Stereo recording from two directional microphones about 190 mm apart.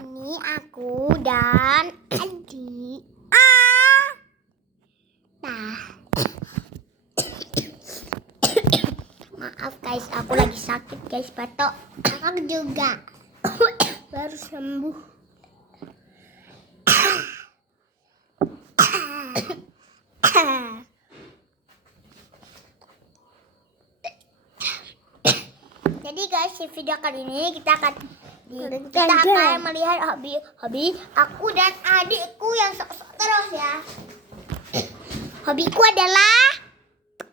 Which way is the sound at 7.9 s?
5° left (ahead or behind).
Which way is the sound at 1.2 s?
10° left (ahead or behind).